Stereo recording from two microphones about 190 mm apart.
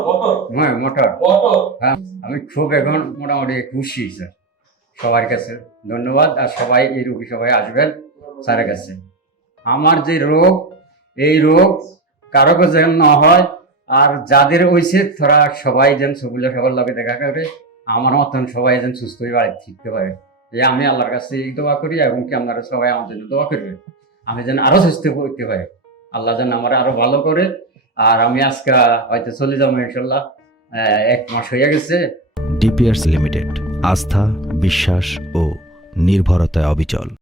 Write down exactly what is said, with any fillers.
হ্যাঁ মোটর হ্যাঁ আমি খুব এখন মোটামুটি খুশি স্যার সবার কাছে ধন্যবাদ। আর সবাই এই রোগী সবাই আসবেন স্যারের কাছে। আমার যে রোগ এই রোগ কারো যেন না হয়, আর যাদের হয়েছে তারা সবাই যেন সবুজ সবার লগে দেখা করে আমার মতন সবাই যেন সুস্থ হয়ে বাড়ি ফিরতে পারে। এই আমি আল্লাহর কাছে দোয়া করি এবং কি আপনারা সবাই আমার জন্য দোয়া করবেন আমি যেন আরো সুস্থ করতে পারি, আল্লাহ যেন আমার আরো ভালো করে। আর আমি আজকে হয়তো চলে যাবো ইনশাল্লাহ, এক মাস হয়ে গেছে। ডিপিআরস লিমিটেড, আস্থা, বিশ্বাস ও নির্ভরতায় অবিচল।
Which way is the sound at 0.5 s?
55° left (ahead or behind).